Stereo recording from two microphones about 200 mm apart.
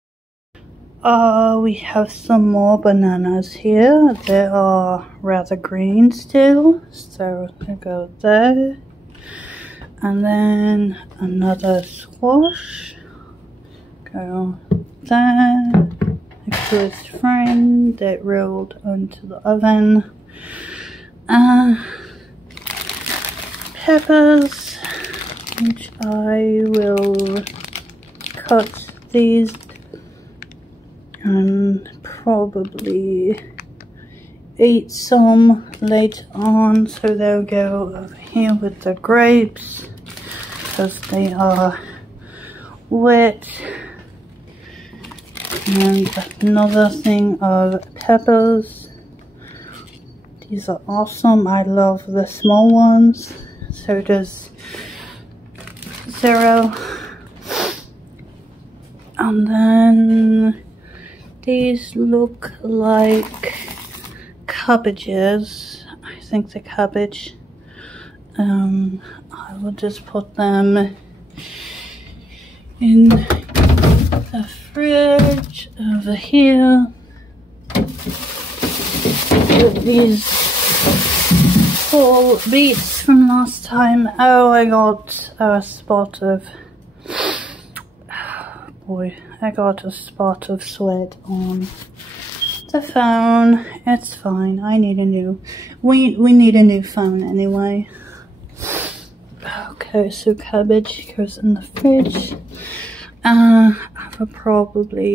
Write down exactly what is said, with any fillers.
Uh, we have some more bananas here. They are rather green still, so they go there. And then another squash. Go there. Next to its friend, that rolled onto the oven. Uh, peppers, which I will cut these and probably eat some later on, so they'll go over here with the grapes because they are wet. And another thing of peppers. These are awesome. I love the small ones. So does Zero. And then these look like cabbages. I think they're cabbage. Um, I will just put them in the fridge over here. With these whole beets from last time. Oh, I got a spot of oh boy, I got a spot of sweat on the phone. It's fine. I need a new we we need a new phone anyway. Okay, so cabbage goes in the fridge. Uh, I will probably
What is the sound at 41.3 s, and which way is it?
Speech, 5° left (ahead or behind).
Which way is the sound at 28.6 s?
10° left (ahead or behind).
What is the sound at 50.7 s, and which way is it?
Speech, 15° left (ahead or behind).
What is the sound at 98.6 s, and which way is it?
Sneeze, 10° right (ahead or behind).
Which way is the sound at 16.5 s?
5° right (ahead or behind).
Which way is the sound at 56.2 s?
Centre (ahead or behind).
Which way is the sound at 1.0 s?
5° right (ahead or behind).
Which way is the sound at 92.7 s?
10° left (ahead or behind).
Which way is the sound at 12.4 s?
5° right (ahead or behind).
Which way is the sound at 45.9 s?
10° left (ahead or behind).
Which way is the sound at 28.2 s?
35° left (ahead or behind).